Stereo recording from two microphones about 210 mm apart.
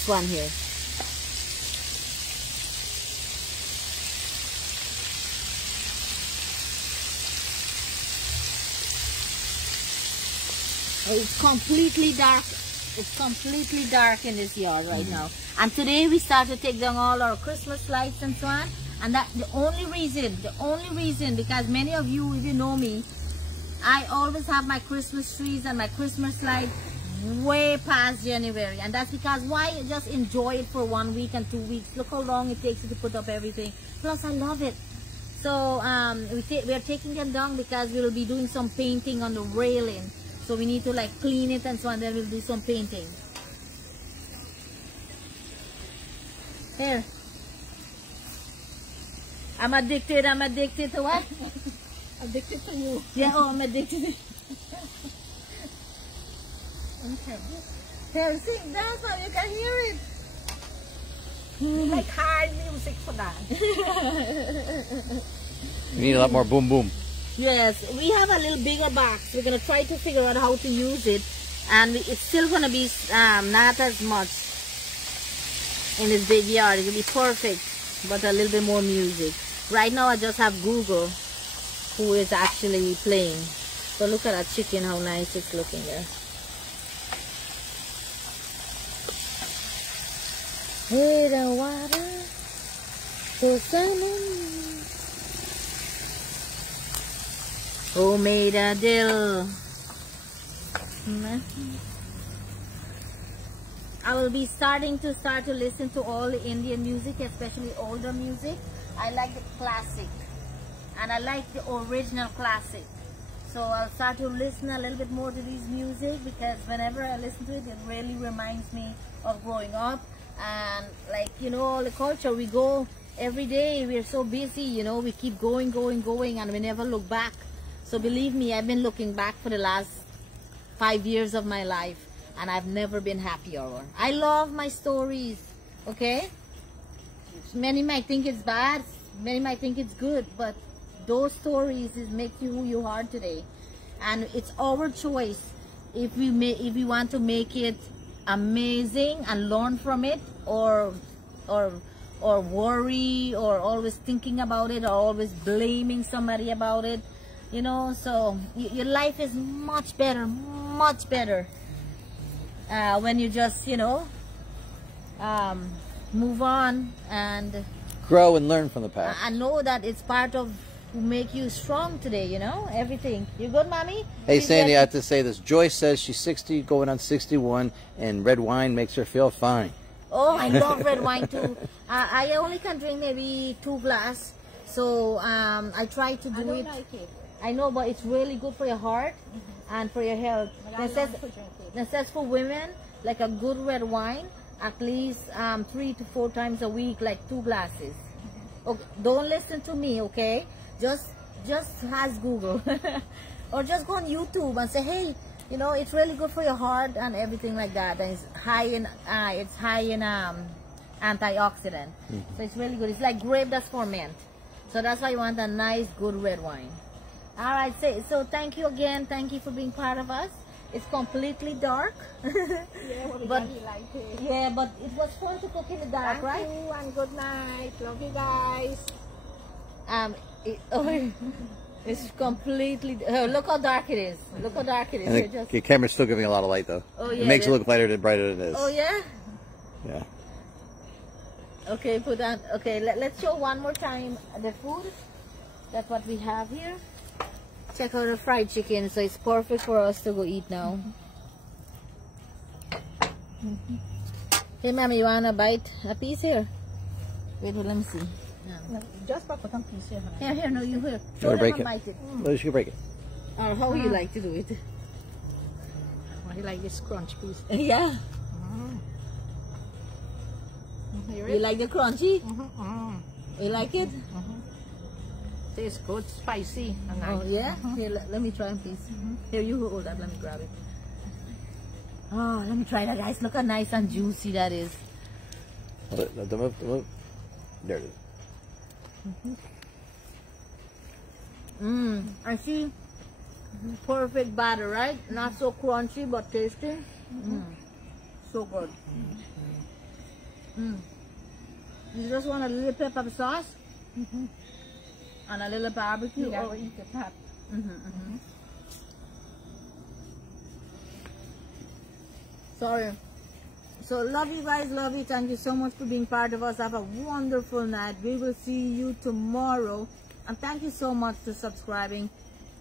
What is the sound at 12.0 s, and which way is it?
Speech, 45° right (ahead or behind).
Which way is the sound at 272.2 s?
Centre (ahead or behind).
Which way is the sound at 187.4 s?
5° right (ahead or behind).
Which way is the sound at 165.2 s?
Centre (ahead or behind).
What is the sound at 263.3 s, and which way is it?
A woman's voice, 35° left (ahead or behind).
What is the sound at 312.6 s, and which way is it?
Speech, 15° left (ahead or behind).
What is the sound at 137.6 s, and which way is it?
A woman's voice, centre (ahead or behind).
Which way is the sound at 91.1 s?
15° left (ahead or behind).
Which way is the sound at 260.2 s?
5° left (ahead or behind).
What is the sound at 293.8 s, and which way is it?
Speech, 5° left (ahead or behind).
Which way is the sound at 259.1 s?
10° right (ahead or behind).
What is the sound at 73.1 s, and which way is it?
Speech, 10° right (ahead or behind).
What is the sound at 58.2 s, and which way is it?
Speech, 15° left (ahead or behind).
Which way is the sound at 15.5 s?
5° right (ahead or behind).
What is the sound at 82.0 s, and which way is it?
Frying, centre (ahead or behind).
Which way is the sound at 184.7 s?
15° right (ahead or behind).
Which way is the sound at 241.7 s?
Centre (ahead or behind).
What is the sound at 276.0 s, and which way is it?
Speech, centre (ahead or behind).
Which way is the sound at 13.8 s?
50° right (ahead or behind).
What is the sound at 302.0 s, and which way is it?
Speech, 10° left (ahead or behind).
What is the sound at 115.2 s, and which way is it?
Speech, 10° left (ahead or behind).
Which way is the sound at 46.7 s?
15° left (ahead or behind).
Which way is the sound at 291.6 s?
10° left (ahead or behind).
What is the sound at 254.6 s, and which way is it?
A woman's voice, 15° left (ahead or behind).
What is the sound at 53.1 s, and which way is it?
Speech, 35° left (ahead or behind).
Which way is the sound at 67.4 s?
20° left (ahead or behind).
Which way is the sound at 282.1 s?
10° left (ahead or behind).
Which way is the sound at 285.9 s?
5° left (ahead or behind).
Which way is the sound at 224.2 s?
15° right (ahead or behind).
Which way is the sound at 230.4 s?
Centre (ahead or behind).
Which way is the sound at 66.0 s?
10° left (ahead or behind).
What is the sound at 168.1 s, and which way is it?
A woman's voice, 5° left (ahead or behind).